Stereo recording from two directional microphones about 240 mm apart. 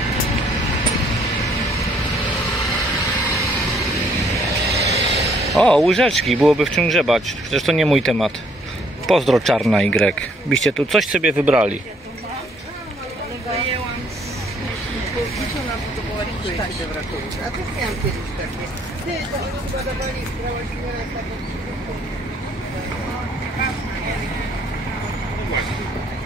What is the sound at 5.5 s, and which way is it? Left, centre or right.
Speech, centre.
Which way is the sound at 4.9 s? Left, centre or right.
Right.